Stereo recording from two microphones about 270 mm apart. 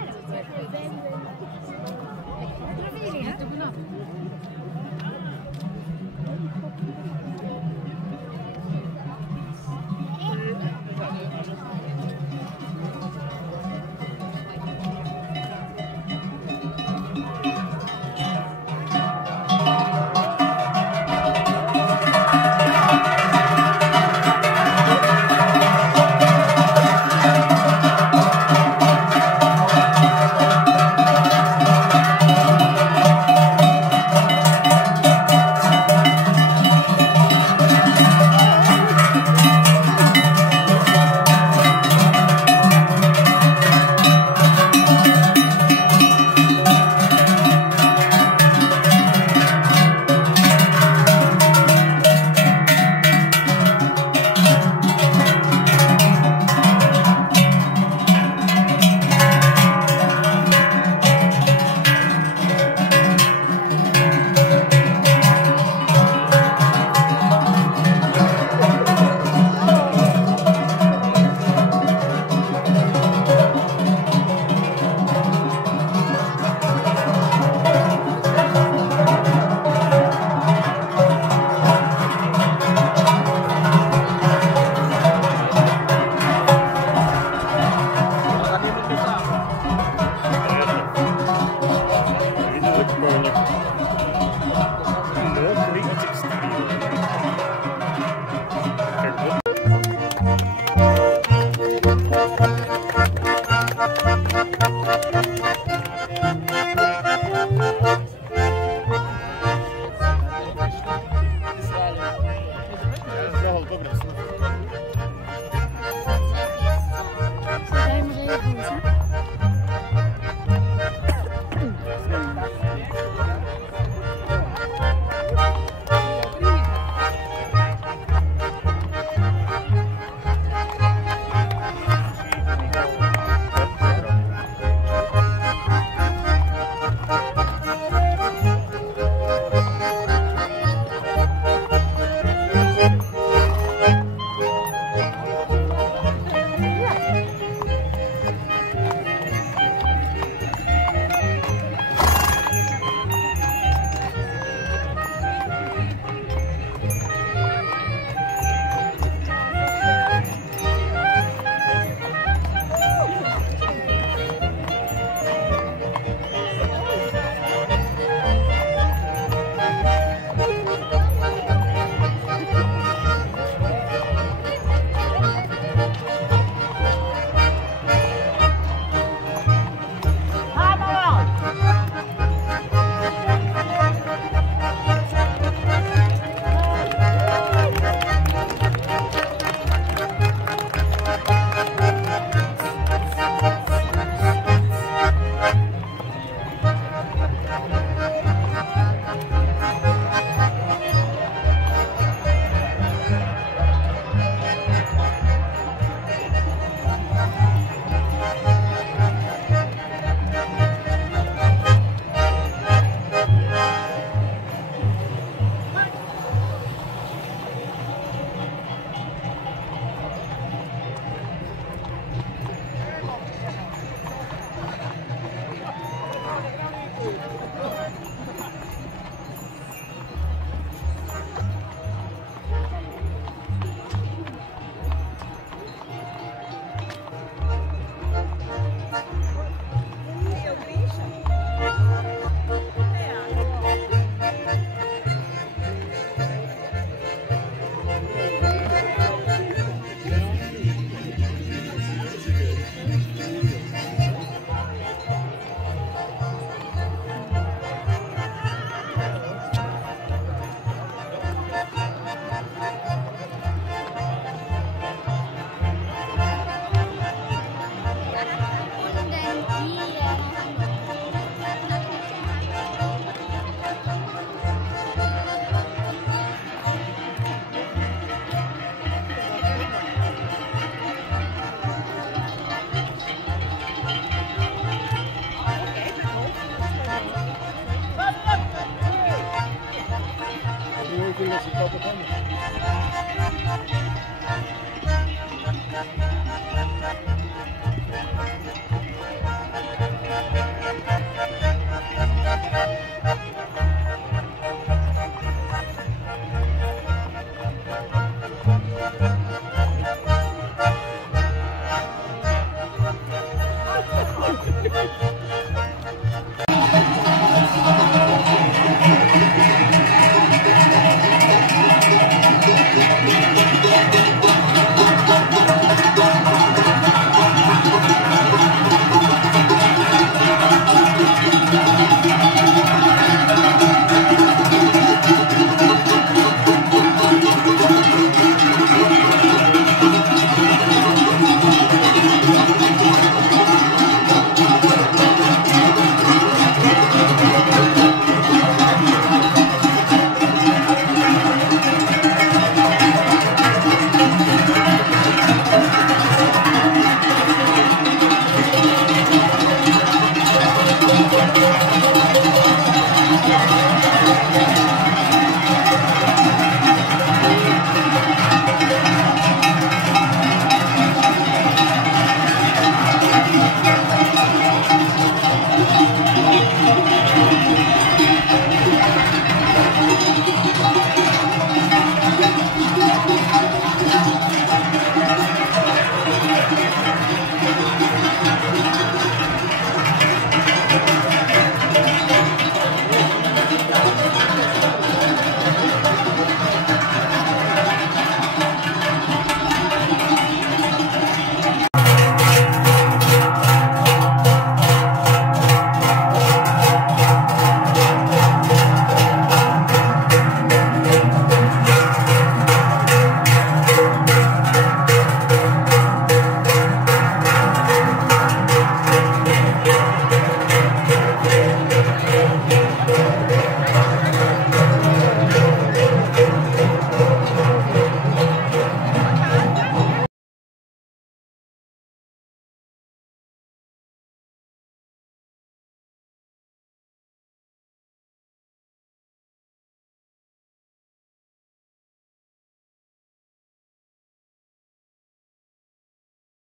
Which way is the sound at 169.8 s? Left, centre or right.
Right.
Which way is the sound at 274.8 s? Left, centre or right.
Centre.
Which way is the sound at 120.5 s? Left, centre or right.
Centre.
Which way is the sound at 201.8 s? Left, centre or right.
Right.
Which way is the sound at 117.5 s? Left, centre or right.
Centre.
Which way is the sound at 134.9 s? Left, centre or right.
Centre.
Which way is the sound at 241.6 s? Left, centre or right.
Centre.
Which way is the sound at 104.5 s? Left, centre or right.
Left.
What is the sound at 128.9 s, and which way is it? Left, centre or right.
Music, centre.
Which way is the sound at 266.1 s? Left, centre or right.
Centre.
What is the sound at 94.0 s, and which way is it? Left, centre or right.
Music, left.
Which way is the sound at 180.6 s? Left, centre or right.
Centre.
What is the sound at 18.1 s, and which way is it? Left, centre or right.
Music, right.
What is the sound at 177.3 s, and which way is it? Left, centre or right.
Music, right.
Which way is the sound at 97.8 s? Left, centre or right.
Centre.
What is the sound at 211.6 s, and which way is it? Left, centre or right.
Music, centre.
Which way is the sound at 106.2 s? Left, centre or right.
Centre.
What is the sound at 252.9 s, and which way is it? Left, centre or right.
Music, left.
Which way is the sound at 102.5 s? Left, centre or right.
Centre.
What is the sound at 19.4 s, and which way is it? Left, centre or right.
Music, centre.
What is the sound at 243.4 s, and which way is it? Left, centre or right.
Music, left.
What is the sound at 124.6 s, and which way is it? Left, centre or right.
Music, centre.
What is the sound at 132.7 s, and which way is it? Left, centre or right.
Music, left.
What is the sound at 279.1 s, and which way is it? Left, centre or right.
Music, left.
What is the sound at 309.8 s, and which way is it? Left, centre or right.
Music, centre.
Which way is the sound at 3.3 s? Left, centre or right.
Right.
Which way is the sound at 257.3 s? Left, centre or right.
Centre.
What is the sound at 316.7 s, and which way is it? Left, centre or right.
Music, centre.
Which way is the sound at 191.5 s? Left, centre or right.
Centre.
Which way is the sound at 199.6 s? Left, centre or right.
Centre.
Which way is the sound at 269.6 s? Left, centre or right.
Left.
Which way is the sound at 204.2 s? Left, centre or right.
Right.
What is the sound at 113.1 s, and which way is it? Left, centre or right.
Music, left.